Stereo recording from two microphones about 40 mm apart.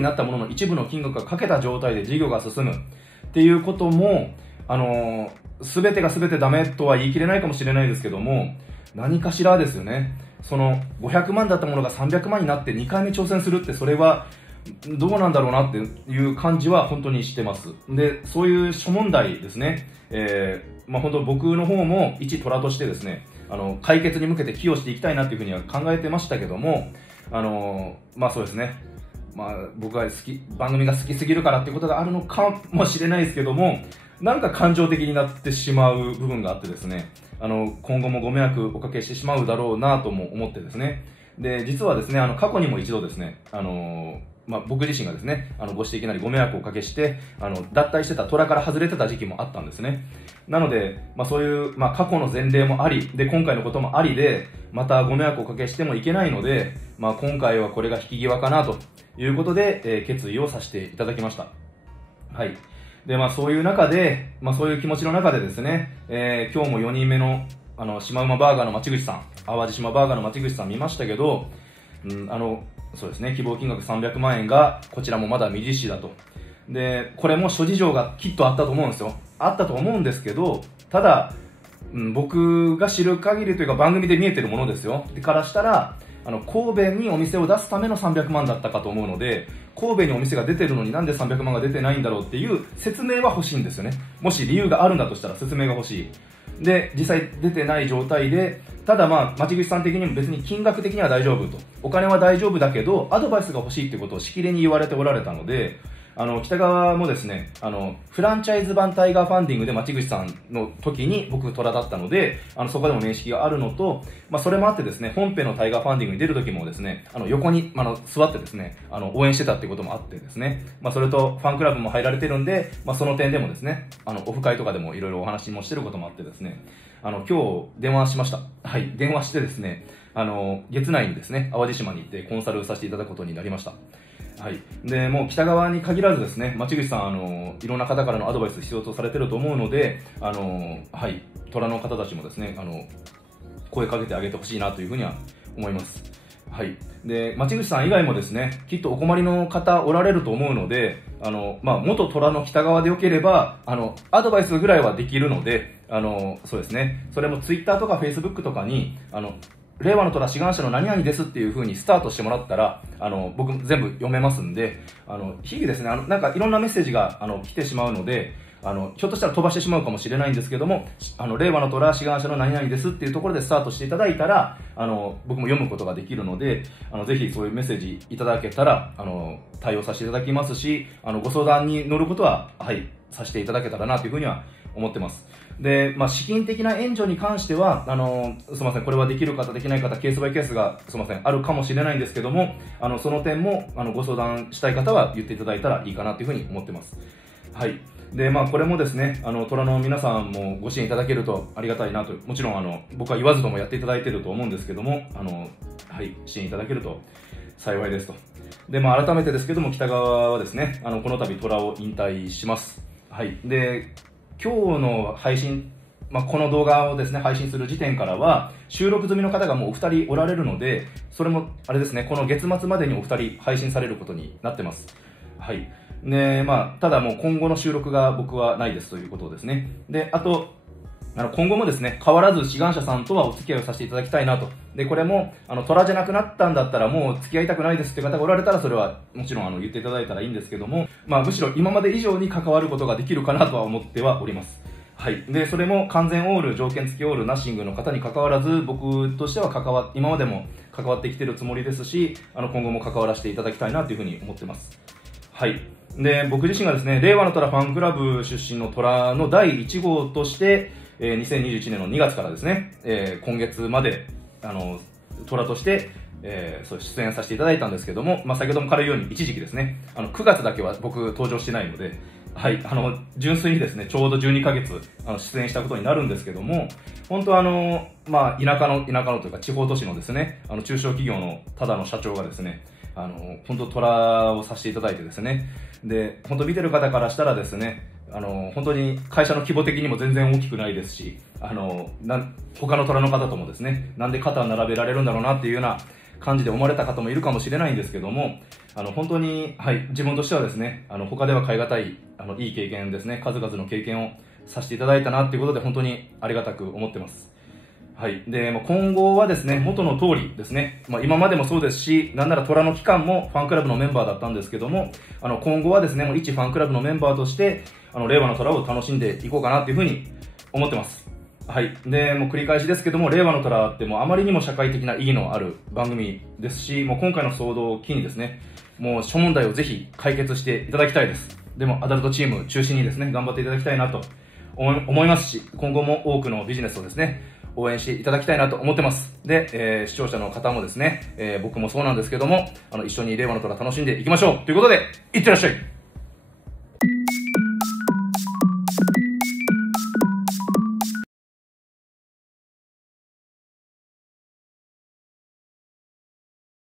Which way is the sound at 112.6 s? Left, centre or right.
Left.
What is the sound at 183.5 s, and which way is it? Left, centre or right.
Speech, left.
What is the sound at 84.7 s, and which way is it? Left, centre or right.
A man's voice, left.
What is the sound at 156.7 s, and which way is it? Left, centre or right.
Speech, left.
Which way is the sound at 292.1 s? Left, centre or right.
Left.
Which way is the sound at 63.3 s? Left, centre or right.
Left.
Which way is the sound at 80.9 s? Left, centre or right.
Left.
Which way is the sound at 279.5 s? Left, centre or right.
Left.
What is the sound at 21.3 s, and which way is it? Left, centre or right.
Speech, left.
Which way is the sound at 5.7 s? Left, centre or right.
Left.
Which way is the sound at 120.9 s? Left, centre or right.
Left.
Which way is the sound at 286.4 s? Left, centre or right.
Left.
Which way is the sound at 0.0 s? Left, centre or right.
Left.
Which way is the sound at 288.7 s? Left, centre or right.
Left.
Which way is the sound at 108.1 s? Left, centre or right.
Left.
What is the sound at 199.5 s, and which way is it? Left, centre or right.
Speech, left.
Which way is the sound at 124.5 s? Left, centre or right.
Left.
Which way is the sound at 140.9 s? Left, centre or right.
Left.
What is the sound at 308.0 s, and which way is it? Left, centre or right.
Speech, left.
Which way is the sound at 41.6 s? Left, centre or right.
Left.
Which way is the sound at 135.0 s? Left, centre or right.
Left.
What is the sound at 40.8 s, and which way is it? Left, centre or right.
Speech, centre.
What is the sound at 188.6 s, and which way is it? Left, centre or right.
Speech, left.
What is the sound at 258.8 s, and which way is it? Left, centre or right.
Speech, left.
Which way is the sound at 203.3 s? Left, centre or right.
Left.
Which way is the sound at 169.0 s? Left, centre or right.
Left.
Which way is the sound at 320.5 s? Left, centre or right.
Centre.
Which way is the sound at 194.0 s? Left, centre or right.
Left.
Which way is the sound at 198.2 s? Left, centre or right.
Left.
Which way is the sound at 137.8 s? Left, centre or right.
Left.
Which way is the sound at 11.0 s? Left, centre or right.
Left.